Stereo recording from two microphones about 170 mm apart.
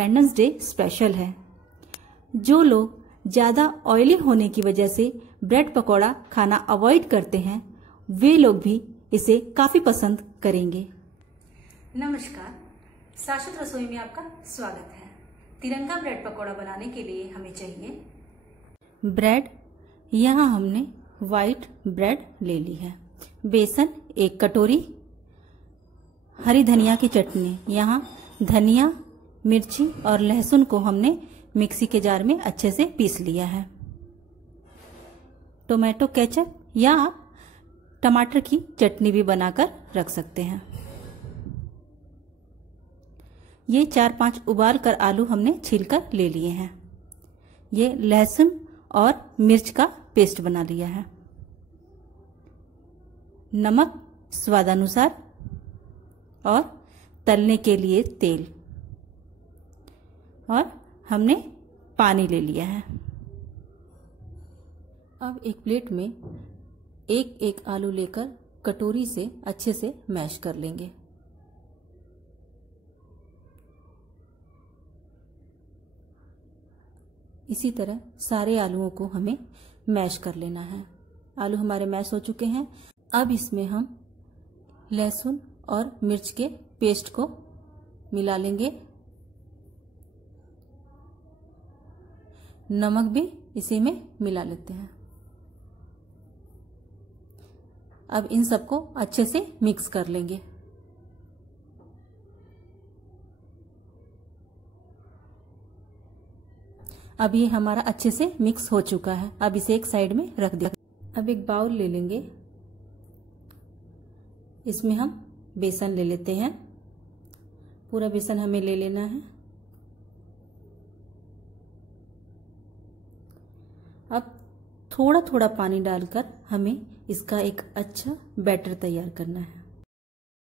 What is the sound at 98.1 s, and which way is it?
A woman's voice, 30° right (ahead or behind).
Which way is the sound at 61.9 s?
50° right (ahead or behind).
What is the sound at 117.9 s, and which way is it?
A woman's voice, 35° right (ahead or behind).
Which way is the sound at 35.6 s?
45° right (ahead or behind).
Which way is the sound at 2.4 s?
45° right (ahead or behind).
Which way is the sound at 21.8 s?
40° right (ahead or behind).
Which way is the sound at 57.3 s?
45° right (ahead or behind).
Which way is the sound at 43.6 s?
45° right (ahead or behind).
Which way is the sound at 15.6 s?
5° right (ahead or behind).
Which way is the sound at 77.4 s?
30° right (ahead or behind).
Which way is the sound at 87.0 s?
35° right (ahead or behind).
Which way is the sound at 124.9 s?
45° right (ahead or behind).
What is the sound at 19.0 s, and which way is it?
A woman's voice, 45° right (ahead or behind).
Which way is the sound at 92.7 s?
30° right (ahead or behind).